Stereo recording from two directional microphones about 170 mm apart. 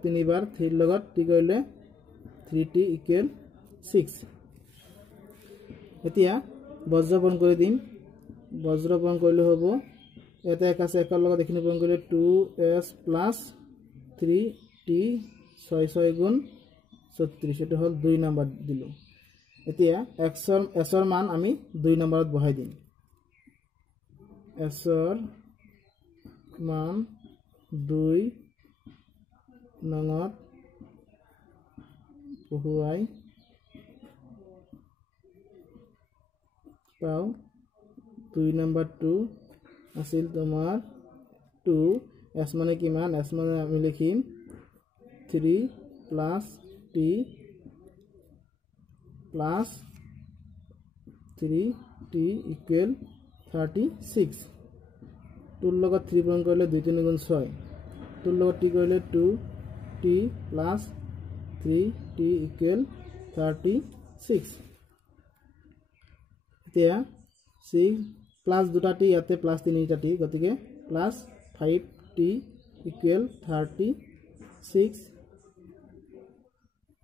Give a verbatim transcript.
তিনিবাৰ three লগত কি কৰিলে three t equal six এতিয়া বজ্ৰপণ কৰি দিম বজ্ৰপণ কৰিলে হ'ব এটা এক আছে একৰ লগত এখিনি পণ কৰিলে two s plus three t six six গুণ ছয়ত্ৰিশ এটা হল দুই নম্বৰ দিলো এতিয়া x ৰ s ৰ মান আমি দুই নম্বৰত বহাই দিম s ৰ মান দুই নঙত বহুৱাই পাও দুই নম্বৰ two আছিল তোমাৰ two s মানে কিমান s মানে আমি লিখিম three plus t plus three t equal thirty-six two লগত three পূৰণ কৰিলে দুই তিনি গুণ ছয় two লগত t কৰিলে two t plus three t equal thirty-six এতিয়া six plus দুটা t ইয়াতে plus তিনিটা t গতিকে plus five t equal thirty-six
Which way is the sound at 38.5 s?
35° right (ahead or behind).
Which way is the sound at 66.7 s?
35° right (ahead or behind).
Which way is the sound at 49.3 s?
30° right (ahead or behind).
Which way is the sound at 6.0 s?
35° right (ahead or behind).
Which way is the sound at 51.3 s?
30° right (ahead or behind).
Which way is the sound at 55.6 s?
30° right (ahead or behind).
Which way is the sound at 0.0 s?
30° right (ahead or behind).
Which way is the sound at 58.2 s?
30° right (ahead or behind).